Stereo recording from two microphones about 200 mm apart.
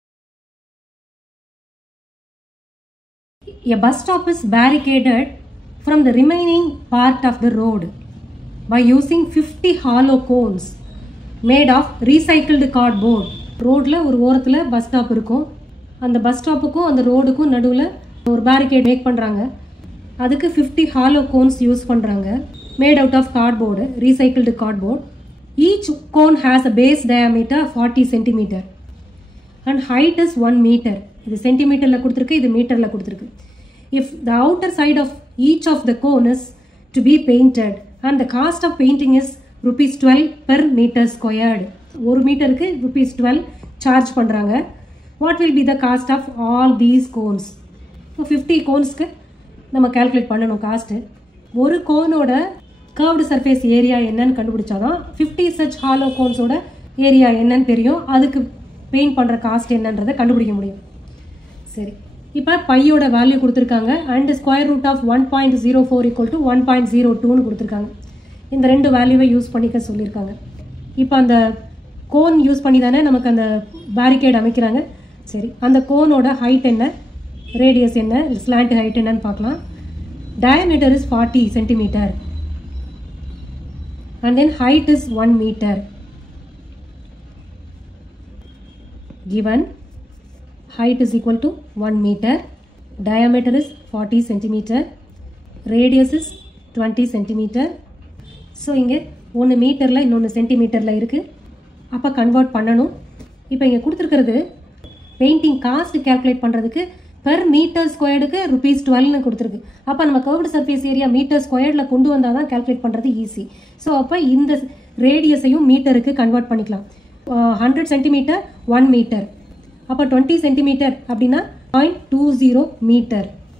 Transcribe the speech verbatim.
A bus stop is barricaded from the remaining part of the road by using fifty hollow cones made of recycled cardboard. ரோட்ல ஒரு ஓரத்துல bus stop இருக்கும். அந்த bus ஸ்டாப்புக்கும் அந்த ரோடுக்கும் நடுவுல ஒரு barricade மேக் பண்றாங்க. அதுக்கு fifty hollow cones யூஸ் பண்றாங்க. Made out of cardboard, recycled cardboard. Each cone has a base diameter forty centimeters and height is one meter. இது சென்டிமீட்டர்ல கொடுத்திருக்கு, இது மீட்டர்ல கொடுத்திருக்கு. If the outer side of each of the cone is to be painted and the cost of painting is rupees twelve per meter squared. one மீட்டருக்கு rupees twelve charge பண்றாங்க. What will be the cost of all these cones? So fifty conesக்கு நம்ம calculate பண்ணனும் cost. ஒரு கோனோட curved surface area என்னன்னு கண்டுபிடிச்சாதான் fifty such hollow cones ஓட area என்னன்னு தெரியும். அதுக்கு பெயிண்ட் பண்ற காஸ்ட் என்னன்றதை கண்டுபிடிக்க முடியும். சரி, இப்போ பையோட வேல்யூ கொடுத்திருக்காங்க and square root of one point zero four equal to one point zero two னு கொடுத்திருக்காங்க. இந்த ரெண்டு வேல்யூவை யூஸ் பண்ணிக்க சொல்லிருக்காங்க. இப்போ அந்த கோன் யூஸ் பண்ணி தானே நமக்கு அந்த barricade அமைக்கறாங்க. சரி, அந்த கோனோட ஹைட் என்ன, ரேடியஸ் என்ன, ஸ்லாண்ட் ஹைட் என்னன்னு பார்க்கலாம். Diameter is forty centimeters and then height is one meter. Given height is equal to one meter, diameter is forty centimeters, radius is twenty centimeters. So இங்க one மீட்டர்ல இன்னொரு சென்டிமீட்டர்ல இருக்கு. அப்ப convert பண்ணனும். இப்போ இங்க கொடுத்திருக்கிறது பெயிண்டிங் காஸ்ட் கால்குலேட் பண்றதுக்கு per meter squared-க்கு rupees twelve னு கொடுத்திருக்கு. அப்ப நம்ம curved surface area meter squared-ல கொண்டு வந்தா தான் கால்குலேட் பண்றது ஈஸி. சோ அப்ப இந்த ரேடியஸையும் மீட்டருக்கு கன்வர்ட் பண்ணிக்கலாம். one hundred centimeters one meter. அப்ப twenty centimeters அப்படினா zero point two zero meter.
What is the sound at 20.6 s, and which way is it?
A woman's voice, centre (ahead or behind).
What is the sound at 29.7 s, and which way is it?
A woman's voice, centre (ahead or behind).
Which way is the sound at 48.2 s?
5° left (ahead or behind).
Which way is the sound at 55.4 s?
5° left (ahead or behind).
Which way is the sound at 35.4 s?
5° left (ahead or behind).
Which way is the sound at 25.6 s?
5° left (ahead or behind).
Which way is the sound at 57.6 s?
5° left (ahead or behind).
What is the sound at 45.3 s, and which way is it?
A woman's voice, 5° left (ahead or behind).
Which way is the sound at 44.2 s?
55° left (ahead or behind).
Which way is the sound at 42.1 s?
5° left (ahead or behind).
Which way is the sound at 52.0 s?
5° left (ahead or behind).